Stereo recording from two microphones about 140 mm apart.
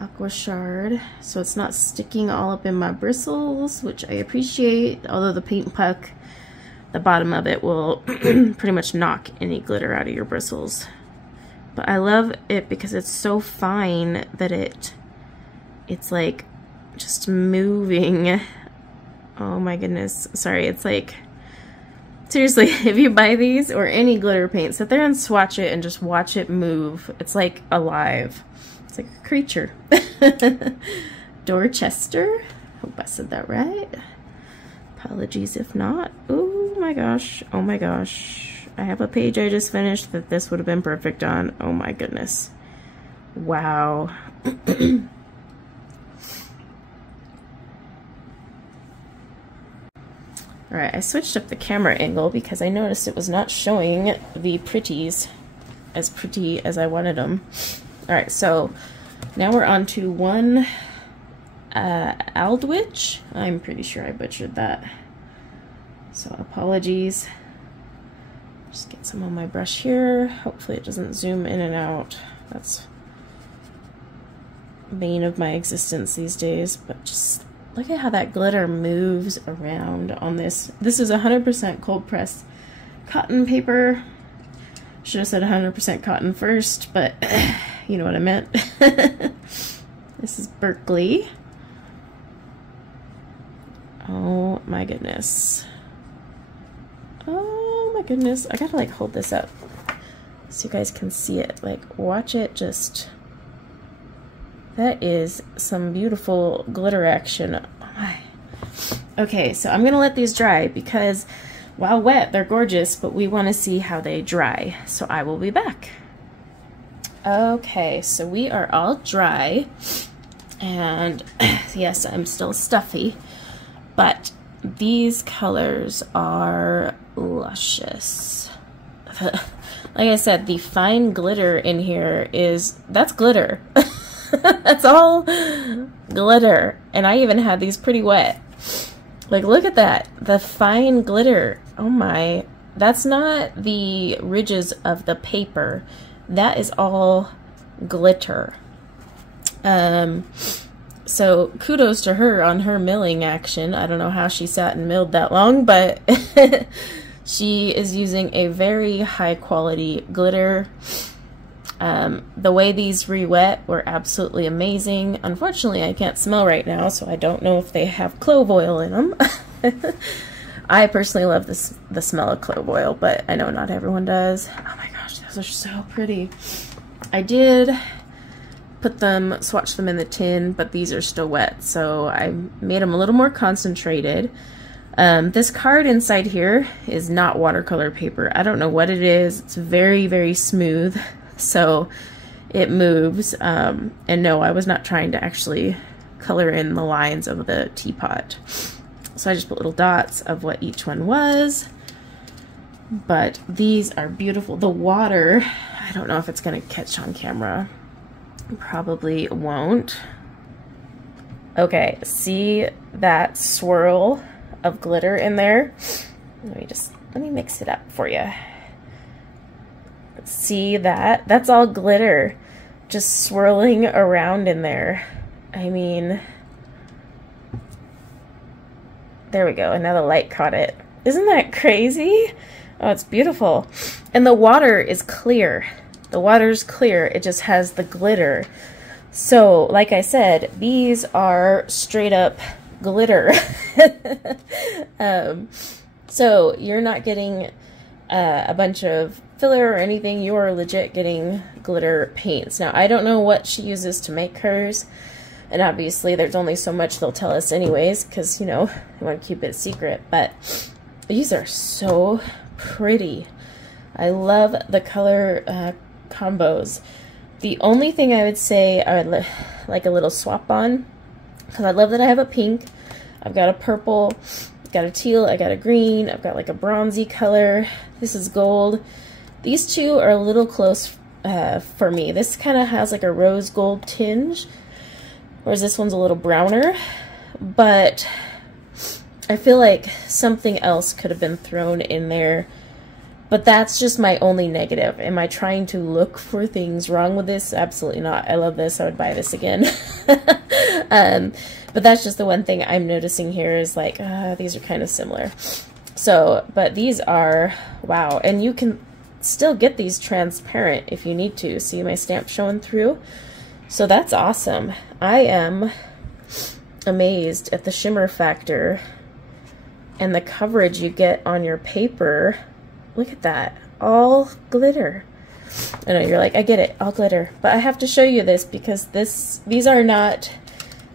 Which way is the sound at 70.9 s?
35° right (ahead or behind).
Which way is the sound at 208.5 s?
15° right (ahead or behind).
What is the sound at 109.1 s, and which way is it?
A woman's voice, 55° right (ahead or behind).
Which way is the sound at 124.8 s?
40° right (ahead or behind).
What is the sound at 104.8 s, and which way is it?
A woman's voice, 25° right (ahead or behind).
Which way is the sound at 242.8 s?
25° right (ahead or behind).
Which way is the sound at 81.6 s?
65° right (ahead or behind).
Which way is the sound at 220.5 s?
15° right (ahead or behind).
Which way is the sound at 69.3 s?
35° right (ahead or behind).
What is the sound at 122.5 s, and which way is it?
A woman's voice, 25° right (ahead or behind).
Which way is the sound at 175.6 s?
55° right (ahead or behind).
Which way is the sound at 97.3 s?
45° right (ahead or behind).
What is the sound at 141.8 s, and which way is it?
Speech, 35° right (ahead or behind).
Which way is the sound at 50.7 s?
20° right (ahead or behind).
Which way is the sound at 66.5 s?
70° right (ahead or behind).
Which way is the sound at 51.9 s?
25° right (ahead or behind).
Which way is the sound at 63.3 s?
60° right (ahead or behind).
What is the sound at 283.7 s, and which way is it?
A woman's voice, 30° right (ahead or behind).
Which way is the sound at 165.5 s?
30° right (ahead or behind).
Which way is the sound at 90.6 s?
65° right (ahead or behind).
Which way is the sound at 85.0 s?
70° right (ahead or behind).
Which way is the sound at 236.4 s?
10° right (ahead or behind).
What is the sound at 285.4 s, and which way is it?
A woman's voice, 35° right (ahead or behind).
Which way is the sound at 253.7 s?
25° right (ahead or behind).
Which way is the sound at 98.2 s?
30° right (ahead or behind).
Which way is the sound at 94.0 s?
35° right (ahead or behind).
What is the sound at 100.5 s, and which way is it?
Speech, 25° right (ahead or behind).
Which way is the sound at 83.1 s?
85° right.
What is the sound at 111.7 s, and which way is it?
Speech, 45° right (ahead or behind).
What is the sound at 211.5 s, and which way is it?
Speech, 10° right (ahead or behind).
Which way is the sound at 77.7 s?
30° right (ahead or behind).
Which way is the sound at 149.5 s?
50° right (ahead or behind).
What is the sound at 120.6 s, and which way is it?
A woman's voice, 45° right (ahead or behind).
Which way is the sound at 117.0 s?
25° right (ahead or behind).